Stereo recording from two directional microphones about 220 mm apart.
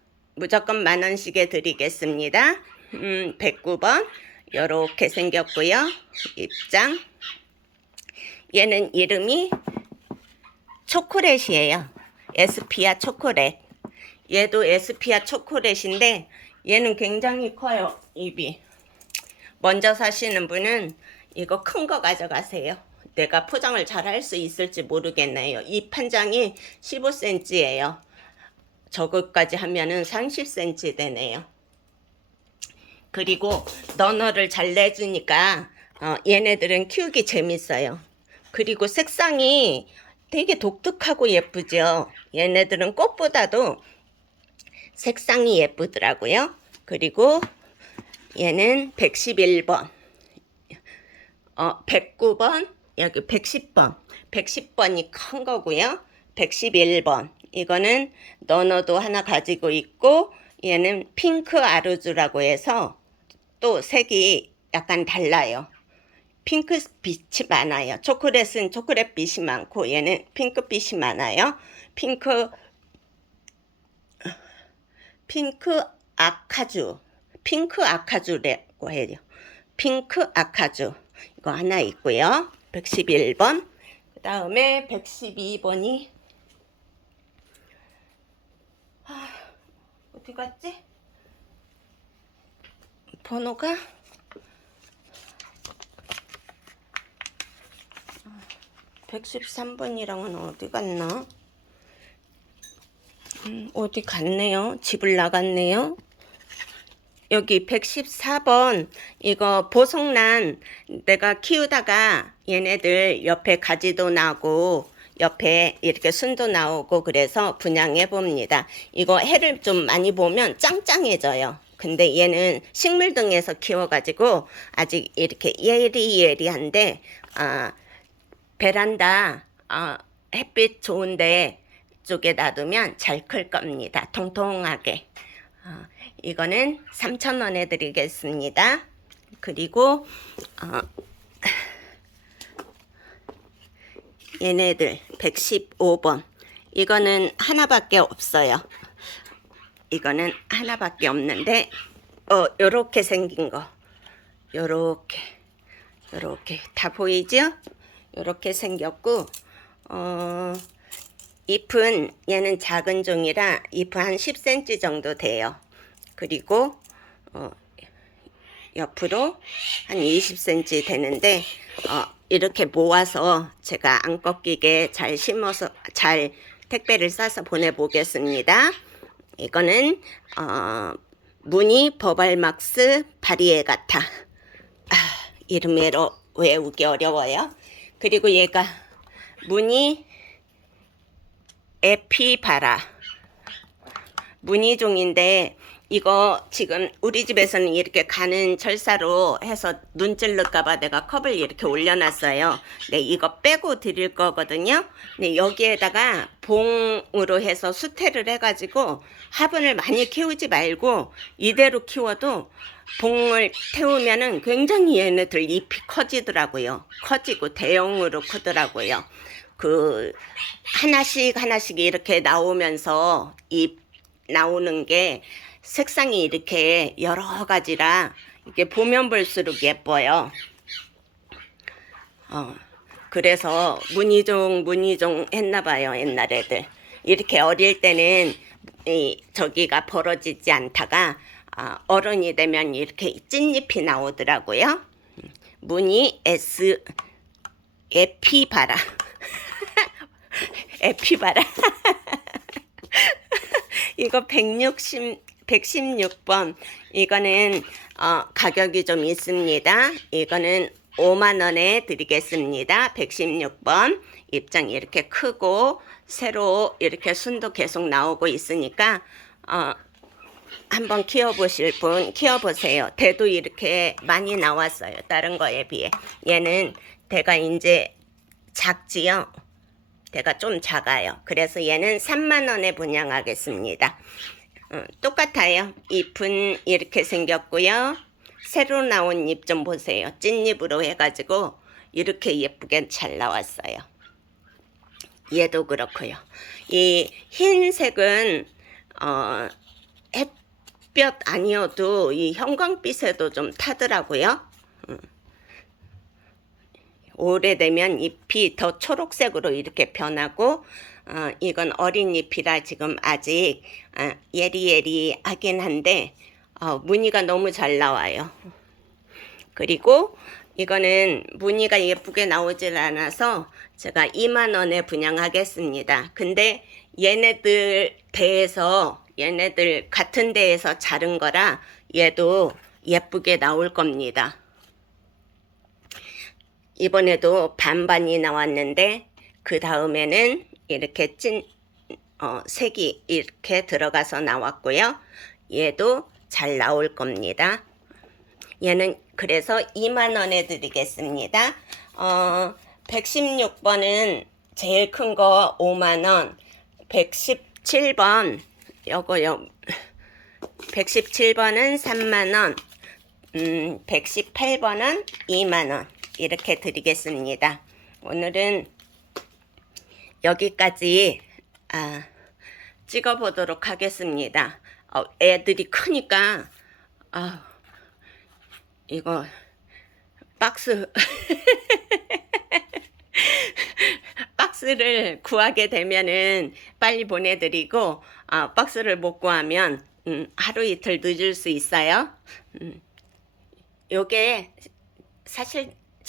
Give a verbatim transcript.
무조건 만원 시계 드리겠습니다. 음, 백구 번 이렇게 생겼고요. 입장. 얘는 이름이 초콜릿이에요. 에스피아 초콜릿. 얘도 에스피아 초콜릿인데 얘는 굉장히 커요. 입이. 먼저 사시는 분은 이거 큰 거 가져가세요. 내가 포장을 잘 할 수 있을지 모르겠네요. 입 한 장이 십오 센티미터예요. 저것까지 하면은 삼십 센티미터 되네요. 그리고 너너를 잘 내주니까 어, 얘네들은 키우기 재밌어요. 그리고 색상이 되게 독특하고 예쁘죠. 얘네들은 꽃보다도 색상이 예쁘더라고요. 그리고 얘는 백십일 번, 어, 백구 번, 여기 백십 번, 백십 번이 큰 거고요. 백십일 번, 이거는 너너도 하나 가지고 있고, 얘는 핑크 아르주라고 해서 또 색이 약간 달라요. 핑크빛이 많아요. 초콜릿은 초콜릿빛이 많고 얘는 핑크빛이 많아요. 핑크 핑크 아카주, 핑크 아카주라고 해요. 핑크 아카주 이거 하나 있고요. 백십일 번. 그 다음에 백십이 번이 아, 어디 갔지? 번호가 백십삼 번이랑은 어디 갔나? 음, 어디 갔네요. 집을 나갔네요. 여기 백십사 번 이거 보석란 내가 키우다가 얘네들 옆에 가지도 나고 옆에 이렇게 순도 나오고 그래서 분양해 봅니다. 이거 해를 좀 많이 보면 짱짱해져요. 근데 얘는 식물등에서 키워가지고 아직 이렇게 예리예리한데 아, 베란다 아, 햇빛 좋은데 쪽에 놔두면 잘 클 겁니다. 통통하게. 어, 이거는 삼천 원에 드리겠습니다. 그리고 어, 얘네들 백십오 번 이거는 하나밖에 없어요. 이거는 하나밖에 없는데 어, 요렇게 생긴 거 요렇게 요렇게 다 보이죠? 요렇게 생겼고 어, 잎은 얘는 작은 종이라 잎은 한 십 센티미터 정도 돼요. 그리고 어, 옆으로 한 이십 센티미터 되는데 어, 이렇게 모아서 제가 안 꺾이게 잘 심어서 잘 택배를 싸서 보내보겠습니다. 이거는 어, 무늬 버발막스 바리에 같아. 아, 이름으로 외우기 어려워요. 그리고 얘가 무늬 에피바라 무늬종인데 이거 지금 우리 집에서는 이렇게 가는 철사로 해서 눈 찔릴까봐 내가 컵을 이렇게 올려놨어요. 네, 이거 빼고 드릴 거거든요. 네, 여기에다가 봉으로 해서 수태를 해가지고 화분을 많이 키우지 말고 이대로 키워도 봉을 태우면은 굉장히 얘네들 잎이 커지더라고요. 커지고 대형으로 크더라고요. 그 하나씩 하나씩 이렇게 나오면서 잎 나오는 게 색상이 이렇게 여러 가지라 이게 보면 볼수록 예뻐요. 어, 그래서 문희종 문희종 했나봐요. 옛날 애들 이렇게 어릴 때는 이 저기가 벌어지지 않다가 아, 어른이 되면 이렇게 찐잎이 나오더라고요. 무늬 S 에피바라 에피바라 이거 백육십, 백십육 번 이거는 어, 가격이 좀 있습니다. 이거는 오만 원에 드리겠습니다. 백십육 번 입장이 이렇게 크고 새로 이렇게 순도 계속 나오고 있으니까 어, 한번 키워보실 분 키워보세요. 대도 이렇게 많이 나왔어요. 다른 거에 비해. 얘는 대가 이제 작지요. 대가 좀 작아요. 그래서 얘는 삼만 원에 분양하겠습니다. 어, 똑같아요. 잎은 이렇게 생겼고요. 새로 나온 잎 좀 보세요. 찐잎으로 해가지고 이렇게 예쁘게 잘 나왔어요. 얘도 그렇고요. 이 흰색은 어, 햇볕 아니어도 이 형광빛에도 좀 타더라고요. 음. 오래되면 잎이 더 초록색으로 이렇게 변하고 어, 이건 어린 잎이라 지금 아직 어, 예리예리하긴 한데 어, 무늬가 너무 잘 나와요. 그리고 이거는 무늬가 예쁘게 나오질 않아서 제가 이만 원에 분양하겠습니다. 근데 얘네들 대에서 얘네들 같은 데에서 자른 거라 얘도 예쁘게 나올 겁니다. 이번에도 반반이 나왔는데 그 다음에는 이렇게 찐 어, 색이 이렇게 들어가서 나왔고요. 얘도 잘 나올 겁니다. 얘는 그래서 이만 원에 드리겠습니다. 어, 백십육 번은 제일 큰 거 오만 원, 백십칠 번 요거요. 백십칠 번은 삼만 원, 음, 백십팔 번은 이만 원 이렇게 드리겠습니다. 오늘은 여기까지 아, 찍어 보도록 하겠습니다. 어, 애들이 크니까 아, 이거 박스 박스를 구하게 되면은 빨리 보내드리고 아, 박스를 못 구하면 음, 하루 이틀 늦을 수 있어요. 음, 요게 사실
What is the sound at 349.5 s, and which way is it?
Speech, 20° left (ahead or behind).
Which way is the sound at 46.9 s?
5° left (ahead or behind).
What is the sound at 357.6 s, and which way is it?
Speech, 15° left (ahead or behind).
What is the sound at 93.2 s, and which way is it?
Speech, 20° left (ahead or behind).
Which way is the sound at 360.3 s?
10° left (ahead or behind).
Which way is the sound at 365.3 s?
10° left (ahead or behind).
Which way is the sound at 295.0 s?
5° left (ahead or behind).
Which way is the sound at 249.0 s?
10° left (ahead or behind).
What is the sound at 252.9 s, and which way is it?
A woman's voice, 5° left (ahead or behind).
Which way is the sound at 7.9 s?
10° left (ahead or behind).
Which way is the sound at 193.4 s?
20° left (ahead or behind).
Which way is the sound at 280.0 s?
5° left (ahead or behind).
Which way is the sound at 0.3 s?
Centre (ahead or behind).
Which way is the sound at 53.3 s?
35° right (ahead or behind).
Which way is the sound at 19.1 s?
5° left (ahead or behind).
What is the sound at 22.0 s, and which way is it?
A woman's voice, 5° right (ahead or behind).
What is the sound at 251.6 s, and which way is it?
Rodents, 10° left (ahead or behind).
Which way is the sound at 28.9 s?
Centre (ahead or behind).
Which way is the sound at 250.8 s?
5° left (ahead or behind).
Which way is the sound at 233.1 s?
5° left (ahead or behind).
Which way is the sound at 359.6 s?
10° left (ahead or behind).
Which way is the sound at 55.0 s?
5° left (ahead or behind).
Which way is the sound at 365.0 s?
20° left (ahead or behind).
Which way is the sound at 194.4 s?
5° left (ahead or behind).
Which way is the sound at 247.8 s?
20° left (ahead or behind).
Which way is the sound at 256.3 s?
15° left (ahead or behind).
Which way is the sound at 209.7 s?
Centre (ahead or behind).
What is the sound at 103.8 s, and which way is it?
Speech, 15° left (ahead or behind).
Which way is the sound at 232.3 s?
5° left (ahead or behind).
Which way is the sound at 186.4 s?
30° left (ahead or behind).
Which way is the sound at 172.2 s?
20° left (ahead or behind).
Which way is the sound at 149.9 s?
10° left (ahead or behind).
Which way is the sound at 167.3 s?
5° left (ahead or behind).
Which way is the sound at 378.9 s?
5° left (ahead or behind).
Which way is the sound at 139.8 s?
25° left (ahead or behind).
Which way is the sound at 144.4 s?
15° left (ahead or behind).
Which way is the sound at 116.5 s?
20° left (ahead or behind).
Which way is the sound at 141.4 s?
10° left (ahead or behind).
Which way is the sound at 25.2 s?
5° right (ahead or behind).